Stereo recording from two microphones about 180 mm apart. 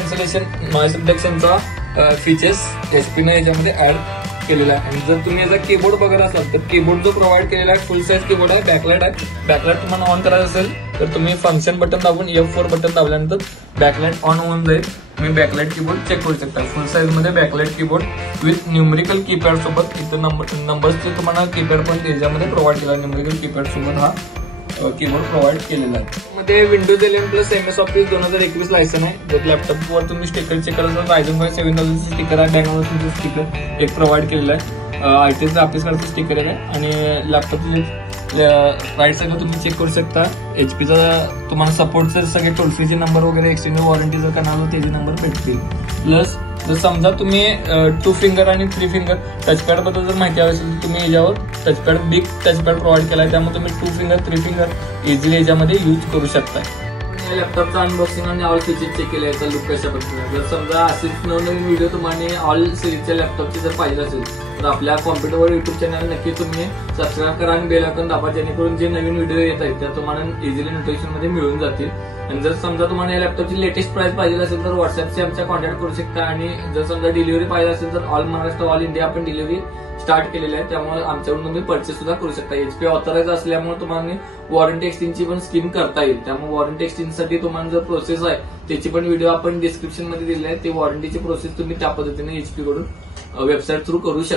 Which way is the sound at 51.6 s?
35° right (ahead or behind).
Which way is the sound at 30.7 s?
Centre (ahead or behind).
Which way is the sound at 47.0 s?
30° right (ahead or behind).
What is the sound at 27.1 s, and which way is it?
Speech, 55° right (ahead or behind).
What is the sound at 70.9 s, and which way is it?
Speech, centre (ahead or behind).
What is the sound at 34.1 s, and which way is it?
Speech, 40° right (ahead or behind).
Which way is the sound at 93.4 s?
Centre (ahead or behind).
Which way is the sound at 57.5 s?
Centre (ahead or behind).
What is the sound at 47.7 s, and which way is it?
Speech, 30° right (ahead or behind).